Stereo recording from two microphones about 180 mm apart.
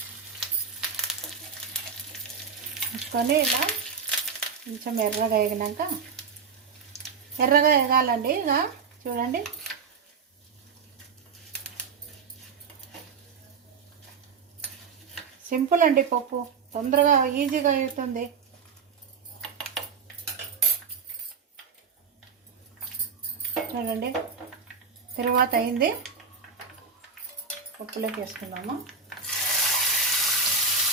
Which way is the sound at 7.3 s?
55° right (ahead or behind).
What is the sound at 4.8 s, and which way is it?
A woman's voice, 55° right (ahead or behind).